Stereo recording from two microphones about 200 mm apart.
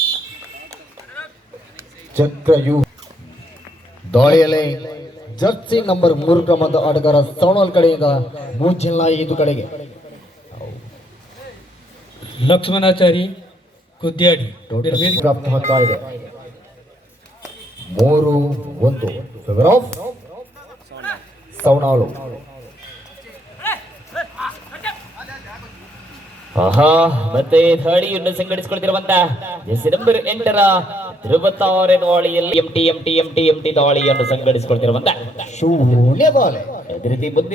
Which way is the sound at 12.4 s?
25° left (ahead or behind).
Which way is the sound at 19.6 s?
10° right (ahead or behind).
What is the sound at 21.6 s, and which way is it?
A man's voice, 10° right (ahead or behind).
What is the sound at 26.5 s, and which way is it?
A man's voice, 5° right (ahead or behind).